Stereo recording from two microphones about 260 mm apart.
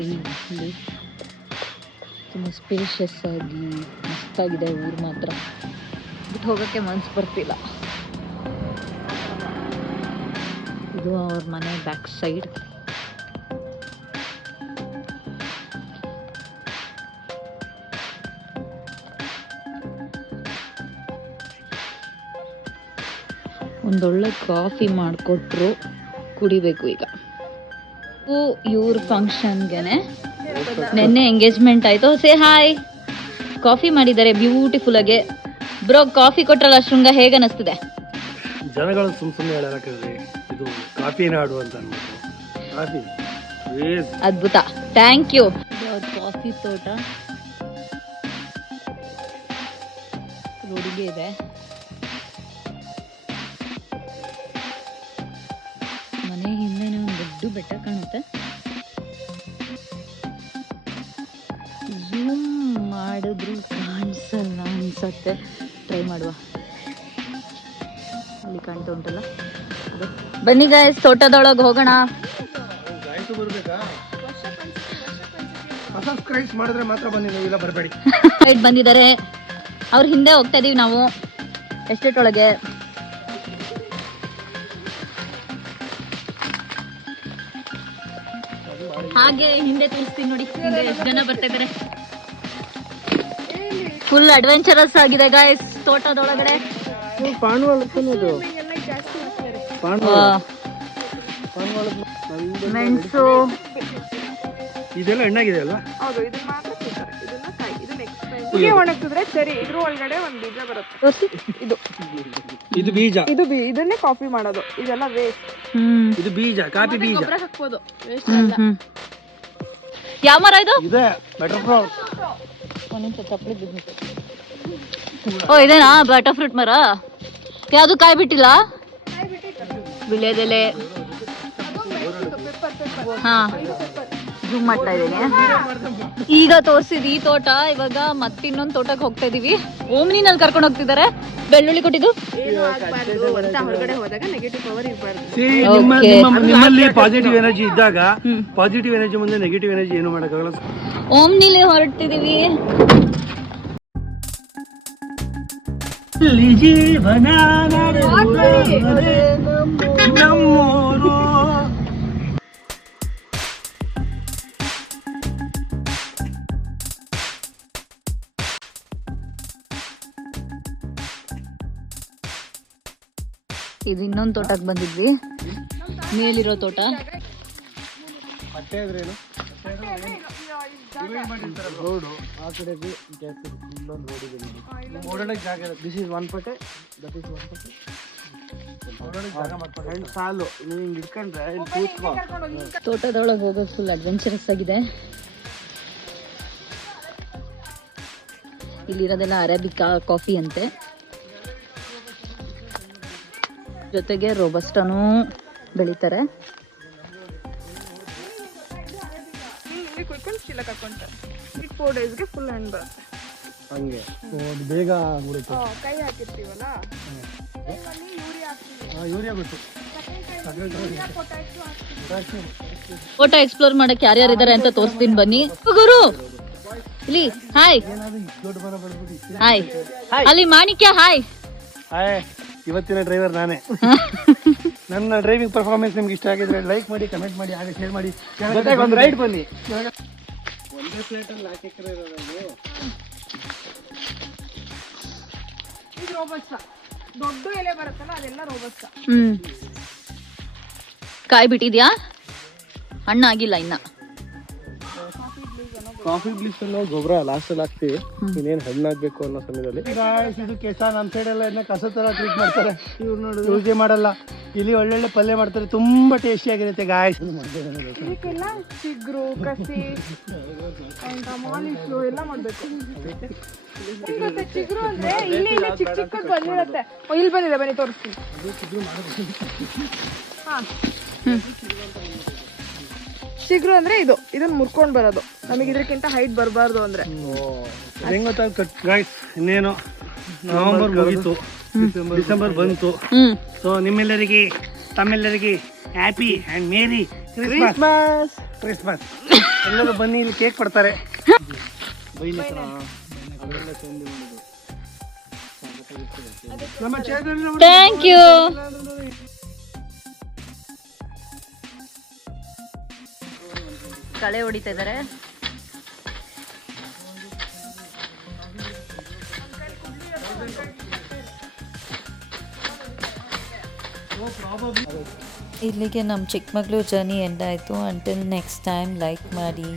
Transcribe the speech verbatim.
ಇಲ್ಲಿ ತುಂಬ ಸ್ಪೇಷಿಯಸ್ ಆಗಿ ಮಸ್ತಾಗಿದೆ ಊರು ಮಾತ್ರ. ಬಿಟ್ಟು ಹೋಗೋಕ್ಕೆ ಮನಸ್ಸು ಬರ್ತಿಲ್ಲ. ಇದು ಅವ್ರ ಮನೆ ಬ್ಯಾಕ್ ಸೈಡ್. ಒಂದೊಳ್ಳೆ ಕಾಫಿ ಮಾಡಿಕೊಟ್ರು, ಕುಡಿಬೇಕು ಈಗ. ಇವ್ರ ಫಂಕ್ಷನ್ಗೆನೆ ನೆನ್ನೆ ಎಂಗೇಜ್ಮೆಂಟ್ ಆಯ್ತು. Say hi. ಕಾಫಿ ಮಾಡಿದ್ದಾರೆ ಬ್ಯೂಟಿಫುಲ್ ಆಗಿ. ಬ್ರೋ ಕಾಫಿ ಕೊಟ್ರಲ್ಲ ಶೃಂಗ, ಹೇಗೆ ಅನಿಸ್ತಿದೆ? ಜನಗಳು ಸುಮ್ ಸುಮ್ಮನೆ ಹೇಳಕ್ಕಾಗ್ಲಿ, ಇದು ಕಾಫಿ ನಾಡು ಅಂತ ಅನ್ಬಿಟ್ಟು ಕಾಫಿ ಅದ್ಭುತ. Thank you. ಕಾಫಿ ತೋಟ ರೋಡಿಗೆ ಇದೆ. ಮನೆ ಹಿಂದೆನೆ ಒಂದು ದೊಡ್ಡ ಬೆಟ್ಟ ಕಾಣುತ್ತೆ. ಝೂಮ್ ಮಾಡಿದ್ರು ಕಾಣಿಸಲ್ಲ ಅನ್ಸತ್ತೆ. ಟ್ರೈ ಮಾಡುವ. ಅಲ್ಲಿ ಕಾಣ್ತಾ ಉಂಟಲ್ಲ, ಬನ್ನಿ ಗಾಯ್ಸ್ ತೋಟದೊಳಗೆ ಹೋಗೋಣ. ಬಂದಿದ್ದಾರೆ ಅವ್ರ ಹಿಂದೆ ಹೋಗ್ತಾ ಇದೀವಿ ನಾವು ಎಸ್ಟೇಟ್ ಒಳಗೆ. ಹಾಗೆ ಹಿಂದೆ ತೋರಿಸ್ತೀನಿ ನೋಡಿ ಎಷ್ಟು ಜನ ಬರ್ತಾ ಇದ್ದಾರೆ. ಫುಲ್ ಅಡ್ವೆಂಚರಸ್ ಆಗಿದೆ ಗಾಯ್ಸ್ ತೋಟದೊಳಗಡೆ. ಮೆಣಸು ಇದೆಲ್ಲ ಹಣ್ಣಾಗಿದೆ ಅಲ್ಲ? ಹೌದು, ಇದನ್ನ ಮಾತ್ರ ತಿಂತಾರೆ. ಇದನ್ನ ಕಾಯಿ, ಇದನ್ನ ಎಕ್ಸ್ಪೆನ್ಸಿವ್ ಒಣಗಿಸಿದ್ರೆ ಸರಿ. ಇದ್ರ ಒಳಗಡೆ ಒಂದು ಬೀಜ ಬರುತ್ತೆ. ಇದು ಇದು ಬೀಜ, ಇದು ಇದನ್ನೇ ಕಾಫಿ ಮಾಡೋದು. ಇದೆಲ್ಲ ವೇಸ್ಟ್. ಇದು ಬೀಜ, ಕಾಫಿ ಬೀಜ. ಗೊಬ್ಬರ ಹಾಕ್ಬೋದು, ವೇಸ್ಟ್ ಅಲ್ಲ. ಯಾವ ಮರ ಇದು? ಇದೆ ಬಟರ್ ಫ್ರೂಟ್. ಒಂದು ನಿಮಿಷ ಚಪ್ಪಲಿ ಬಿದ್ದಿತ್ತು. ಓ ಇದೇನಾ ಬಟರ್ ಫ್ರೂಟ್ ಮರ? ಯಾವುದು ಕಾಯಿ ಬಿಟ್ಟಿಲ್ಲ? ವಿಳ್ಯದೆಲೆ. ಹಾ ಜೂಮ್ ಮಾಡ್ತಾ ಇದ್ದೇನೆ. ಈಗ ತೋರಿಸಿದ್ ಈ ತೋಟ. ಇವಾಗ ಮತ್ತೆ ಇನ್ನೊಂದು ತೋಟಕ್ಕೆ ಹೋಗ್ತಾ ಇದೀವಿ. ಓಮ್ನಿನಲ್ಲಿ ಕರ್ಕೊಂಡು ಹೋಗ್ತಿದ್ದಾರೆ. ಬೆಳ್ಳುಳ್ಳಿ ಕೊಟ್ಟಿದ್ದು ಹೊರಗಡೆ ಹೋದಾಗ ನೆಗೆಟಿವ್ ಪವರ್ ಇರಬಾರ್ದು. ನಿಮ್ಮಲ್ಲಿ ಪಾಸಿಟಿವ್ ಎನರ್ಜಿ ಇದ್ದಾಗ ಪಾಸಿಟಿವ್ ಎನರ್ಜಿ ಮುಂದೆ ನೆಗೆಟಿವ್ ಎನರ್ಜಿ ಏನು ಮಾಡಕ್ಕಾಗಲ್ಲ. ಓಮ್ನಿಲಿ ಹೊರಡ್ತಿದೀವಿ. ಜೀವನ ನಮ್ಮೂರು. ಇದು ಇನ್ನೊಂದು ತೋಟಕ್ಕೆ ಬಂದಿದ್ವಿ, ಮೇಲಿರೋ ತೋಟ. ರೋಡು ಆ ಕಡೆ ಇಲ್ಲೊಂದು ರೋಡ್ ಇದೆ, ಓಡಾಡಕ್ಕೆ ಜಾಗ ಇದೆ. This is one ಪಟೆ, that is one ಪಟೆ. ಸಾಲು ನೀವು ಹಿಂಗೆ ಇಟ್ಕೊಂಡ್ರೆ ಕೂತ್ಕೋ. ತೋಟದೊಳಗೆ ಹೋಗೋದು ಫುಲ್ ಅಡ್ವೆಂಚರಸ್ ಆಗಿದೆ. ಇಲ್ಲಿರೋದೆಲ್ಲ ಅರೇಬಿಕಾ ಕಾಫಿ ಅಂತೆ, ಜೊತೆಗೆ ರೋಬಸ್ಟಾನೂ ಬೆಳಿತಾರೆ. ಫೋರ್ ಡೇಸ್ಗೆ ಫುಲ್ ಹಣ್ಣು ಬರುತ್ತೆ. ಹಂಗೆ ಬೇಗ ಕೈ ಹಾಕಿರ್ತೀವಲ್ಲ, ಫೋಟೋ ಎಕ್ಸ್ಪ್ಲೋರ್ ಮಾಡಕ್ ಯಾರ್ಯಾರು ಇದಾರೆ ಅಂತ ತೋರಿಸ್ತೀನಿ ಬನ್ನಿ. ಗುರು ಇಲ್ಲಿ ಹಾಯ್ ಹಾಯ್, ಅಲ್ಲಿ ಮಾಣಿಕ್ಯ ಹಾಯ್ ಹಾಯ್. ಇವತ್ತಿನ ಡ್ರೈವರ್ ನಾನೇ. ನನ್ನ ಡ್ರೈವಿಂಗ್ ಪರ್ಫಾರ್ಮೆನ್ಸ್ ನಿಮ್ಗೆ ಇಷ್ಟ ಆಗಿದ್ರೆ ಲೈಕ್ ಮಾಡಿ, ಕಮೆಂಟ್ ಮಾಡಿ, ಹಾಗೆ ಶೇರ್ ಮಾಡಿ. ಒಂದು ರೈಡ್ ಬನ್ನಿ. ಒಂದೇ ಪ್ಲೇಟ್ ಅಲ್ಲಿ ನಾಲ್ಕು ಎಕರೆ ಇರೋದು. ಇದು ರೋಬಸ್ಟಾ, ದೊಡ್ಡ ಎಲೆ ಬರುತ್ತಲ್ಲ ಅದೆಲ್ಲ ರೋಬಸ್ಟಾ. ಹ್ಮ್ ಕಾಯಿ ಬಿಟ್ಟಿದ್ಯಾ? ಹಣ್ಣಾಗಿಲ್ಲ ಇನ್ನ. ಕಾಫಿ ಬ್ಲೀಸ್ ಅಲ್ಲಿ ಗೊಬ್ಬರ ಲಾಸ್ಟ್ ಅಲ್ಲಿ ಹಾಕ್ತಿವಿ, ಇನ್ನೇನು ಹಣ್ಣಾಗ್ಬೇಕು ಅನ್ನೋ ಸಮಯದಲ್ಲಿ. ಇದು ಕೆಸ ನಮ್ಮ ಸೈಡ್ ಎಲ್ಲ ಇದನ್ನ ಕಸ ತರ ಟ್ರೀಟ್ ಮಾಡ್ತಾರೆ, ಇವ್ರು ನೋಡಿ ಯೂಸೇ ಮಾಡಲ್ಲ. ಇಲ್ಲಿ ಒಳ್ಳೊಳ್ಳೆ ಪಲ್ಯ ಮಾಡ್ತಾರೆ, ತುಂಬಾ ಟೇಸ್ಟಿ ಆಗಿರುತ್ತೆ ಗಾಯ್ಸ್. ಚಿಗ್ರು ಕಸಿ ಎಲ್ಲ ಮಾಡ್ಬೇಕು. ಚಿಗ್ರು ಅಂದ್ರೆ ಇಲ್ಲಿ ಇಲ್ಲಿ ಚಿಕ್ಕ ಚಿಕ್ಕದು ಬಂದಿರುತ್ತೆ. ಇಲ್ಲಿ ಬಂದಿದೆ, ಬನ್ನಿ ತೋರಿಸ್ತೀನಿ. ಹಾ ಚಿಗ್ರು ಅಂದ್ರೆ ಇದು, ಇದನ್ನ ಮುರ್ಕೊಂಡ್ ಬರೋದು. ನಮಗೆ ಇದಕ್ಕಿಂತ ಹೈಟ್ ಬರಬಾರ್ದು ಅಂದ್ರೆ. ಇನ್ನೇನು ನವೆಂಬರ್ ಮುಗೀತು, ಡಿಸೆಂಬರ್ ಬಂತು. So ನಿಮ್ಮೆಲ್ಲರಿಗೆ ತಮ್ಮೆಲ್ಲರಿಗೆ happy and merry Christmas. Christmas ಎಲ್ಲರೂ ಬನ್ನಿ, ಇಲ್ಲಿ ಕೇಕ್ ಕೊಡ್ತಾರೆ. Thank you. ಕಳೆ ಹೊಡಿತಾ ಇದಾರೆ. ಇಲ್ಲಿಗೆ ನಮ್ಮ ಚಿಕ್ಕಮಗಳೂರು ಜರ್ನಿ ಎಂಡ್ ಆಯಿತು. ಅಂಟಿಲ್ ನೆಕ್ಸ್ಟ್ ಟೈಮ್ ಲೈಕ್ ಮಾಡಿ.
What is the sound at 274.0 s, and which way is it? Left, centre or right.
Speech, centre.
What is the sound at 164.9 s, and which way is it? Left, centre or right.
Music, centre.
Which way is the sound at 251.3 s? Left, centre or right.
Centre.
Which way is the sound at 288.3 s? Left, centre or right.
Centre.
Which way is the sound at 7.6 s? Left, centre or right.
Centre.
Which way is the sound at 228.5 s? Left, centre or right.
Centre.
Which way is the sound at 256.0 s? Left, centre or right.
Centre.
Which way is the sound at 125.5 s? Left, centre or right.
Left.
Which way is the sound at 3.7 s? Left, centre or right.
Centre.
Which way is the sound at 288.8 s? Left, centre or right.
Centre.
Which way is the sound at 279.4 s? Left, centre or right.
Centre.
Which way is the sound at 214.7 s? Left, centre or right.
Right.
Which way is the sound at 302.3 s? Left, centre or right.
Centre.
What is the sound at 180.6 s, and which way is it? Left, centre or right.
Speech, centre.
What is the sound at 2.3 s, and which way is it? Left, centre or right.
Speech, centre.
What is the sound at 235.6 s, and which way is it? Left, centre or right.
Speech, centre.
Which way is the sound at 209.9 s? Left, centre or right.
Centre.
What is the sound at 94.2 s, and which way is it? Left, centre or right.
Speech, centre.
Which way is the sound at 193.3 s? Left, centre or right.
Right.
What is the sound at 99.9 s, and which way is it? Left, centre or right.
Speech, centre.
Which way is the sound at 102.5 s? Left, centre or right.
Centre.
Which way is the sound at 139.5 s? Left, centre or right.
Centre.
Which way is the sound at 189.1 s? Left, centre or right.
Centre.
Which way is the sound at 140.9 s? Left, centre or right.
Centre.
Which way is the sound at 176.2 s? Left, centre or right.
Centre.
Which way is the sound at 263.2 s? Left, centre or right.
Centre.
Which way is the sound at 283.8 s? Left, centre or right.
Right.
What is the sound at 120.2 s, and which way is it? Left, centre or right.
A woman's voice, centre.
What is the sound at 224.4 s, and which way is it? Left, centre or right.
Speech, left.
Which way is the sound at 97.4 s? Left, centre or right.
Centre.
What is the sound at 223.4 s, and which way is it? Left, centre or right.
A woman's voice, centre.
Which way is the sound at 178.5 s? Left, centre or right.
Centre.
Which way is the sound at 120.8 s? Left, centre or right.
Centre.